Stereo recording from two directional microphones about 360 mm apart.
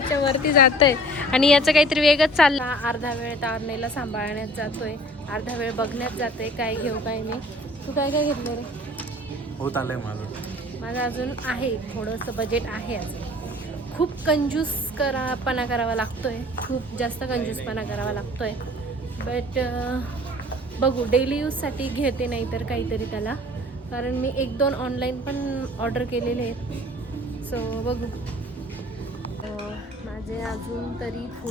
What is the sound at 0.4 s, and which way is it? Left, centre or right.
A woman's voice, left.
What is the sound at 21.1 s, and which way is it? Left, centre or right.
A woman's voice, centre.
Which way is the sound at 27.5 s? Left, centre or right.
Centre.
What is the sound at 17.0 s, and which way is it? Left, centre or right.
A woman's voice, centre.